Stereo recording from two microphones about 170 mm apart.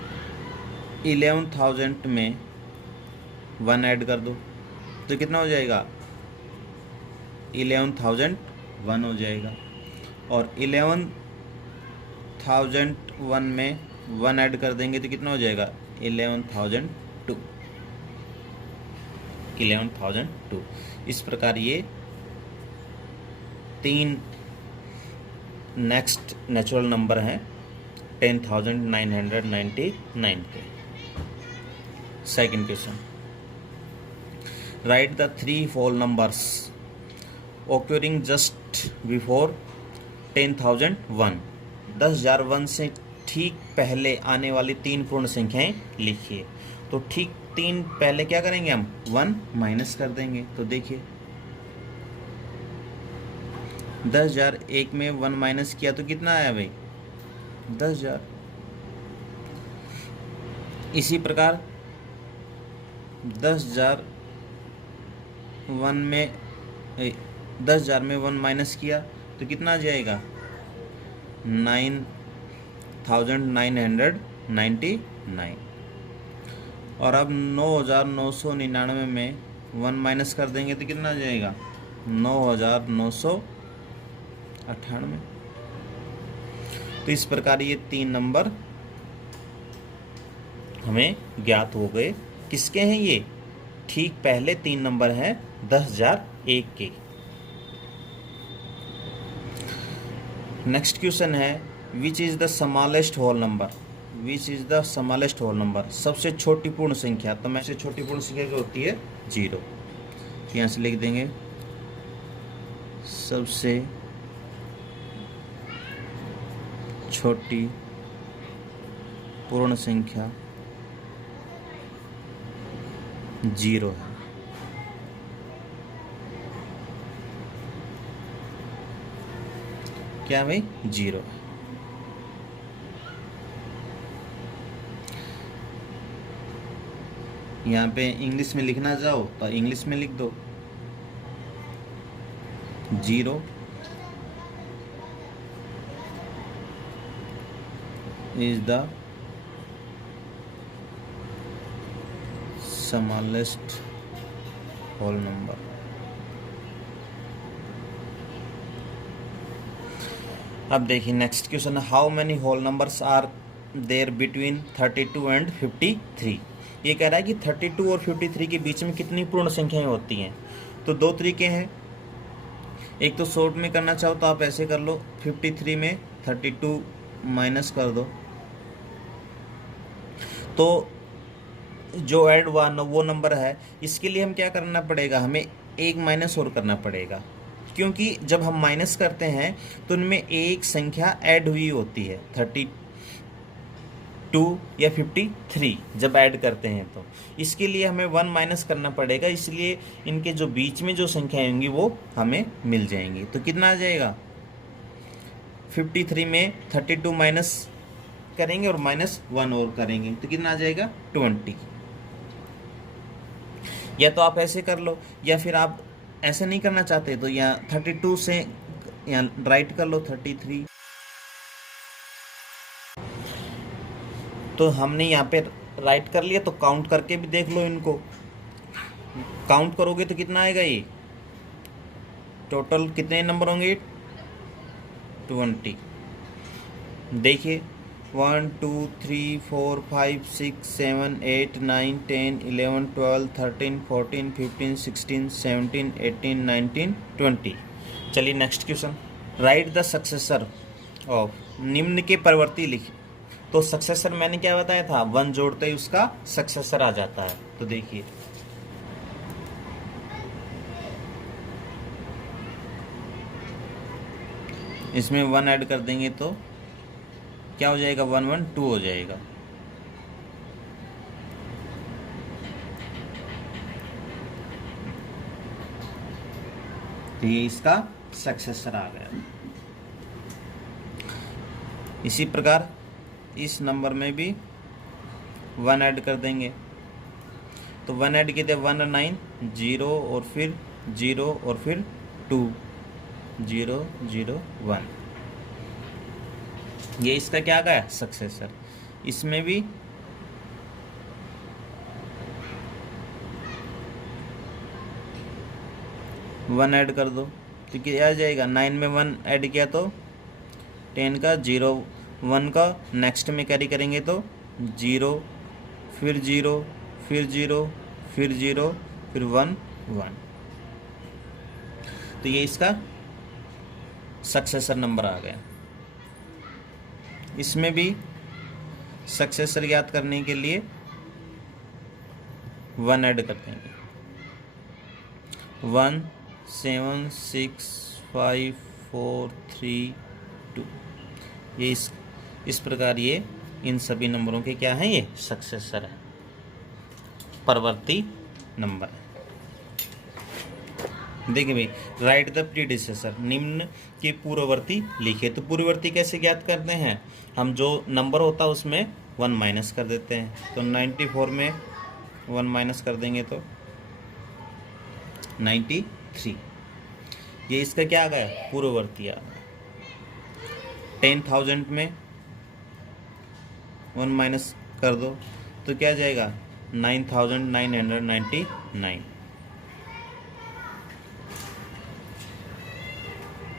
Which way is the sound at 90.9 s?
50° right (ahead or behind).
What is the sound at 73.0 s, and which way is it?
Speech, 60° right (ahead or behind).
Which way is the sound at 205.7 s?
60° right (ahead or behind).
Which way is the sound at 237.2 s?
50° right (ahead or behind).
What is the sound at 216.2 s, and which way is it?
Speech, 60° right (ahead or behind).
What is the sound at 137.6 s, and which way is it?
Speech, 65° right (ahead or behind).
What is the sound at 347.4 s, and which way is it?
Speech, 30° right (ahead or behind).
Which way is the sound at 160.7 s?
50° right (ahead or behind).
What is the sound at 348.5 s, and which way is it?
A man's voice, 55° right (ahead or behind).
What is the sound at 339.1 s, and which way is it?
Speech, 60° right (ahead or behind).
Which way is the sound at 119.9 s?
65° right (ahead or behind).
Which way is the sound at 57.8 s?
65° right (ahead or behind).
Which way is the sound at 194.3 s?
50° right (ahead or behind).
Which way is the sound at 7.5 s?
65° right (ahead or behind).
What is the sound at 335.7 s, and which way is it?
Speech, 60° right (ahead or behind).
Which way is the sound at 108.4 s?
75° right (ahead or behind).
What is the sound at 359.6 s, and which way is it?
Speech, 50° right (ahead or behind).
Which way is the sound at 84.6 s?
65° right (ahead or behind).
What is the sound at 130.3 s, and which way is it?
Speech, 65° right (ahead or behind).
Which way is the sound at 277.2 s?
80° right.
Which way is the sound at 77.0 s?
70° right (ahead or behind).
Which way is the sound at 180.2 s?
60° right (ahead or behind).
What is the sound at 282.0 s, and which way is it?
A man's voice, 55° right (ahead or behind).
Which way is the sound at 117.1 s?
70° right (ahead or behind).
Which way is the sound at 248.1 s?
45° right (ahead or behind).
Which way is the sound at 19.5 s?
55° right (ahead or behind).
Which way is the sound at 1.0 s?
70° right (ahead or behind).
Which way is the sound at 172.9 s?
60° right (ahead or behind).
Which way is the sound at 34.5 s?
60° right (ahead or behind).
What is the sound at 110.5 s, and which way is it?
A man's voice, 65° right (ahead or behind).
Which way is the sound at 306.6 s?
60° right (ahead or behind).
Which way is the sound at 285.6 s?
55° right (ahead or behind).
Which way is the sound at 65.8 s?
70° right (ahead or behind).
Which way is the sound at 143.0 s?
70° right (ahead or behind).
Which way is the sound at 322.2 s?
70° right (ahead or behind).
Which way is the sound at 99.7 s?
55° right (ahead or behind).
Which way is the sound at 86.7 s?
60° right (ahead or behind).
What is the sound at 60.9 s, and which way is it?
Speech, 70° right (ahead or behind).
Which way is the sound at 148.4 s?
65° right (ahead or behind).